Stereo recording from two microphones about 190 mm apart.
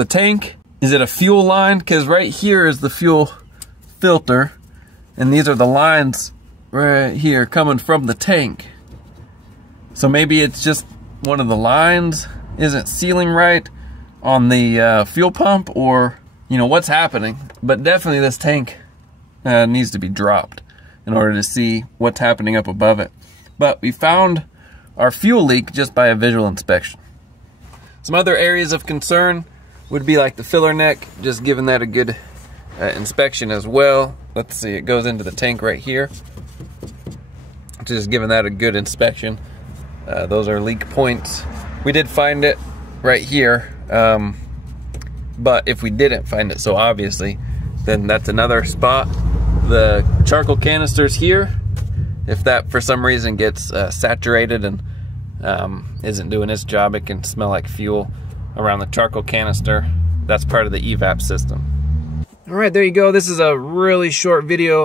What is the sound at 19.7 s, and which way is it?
Speech, 20° right (ahead or behind).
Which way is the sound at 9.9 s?
25° right (ahead or behind).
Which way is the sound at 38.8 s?
25° right (ahead or behind).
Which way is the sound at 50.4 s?
25° right (ahead or behind).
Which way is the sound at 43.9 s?
10° right (ahead or behind).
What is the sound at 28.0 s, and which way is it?
Speech, 20° right (ahead or behind).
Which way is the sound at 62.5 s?
5° right (ahead or behind).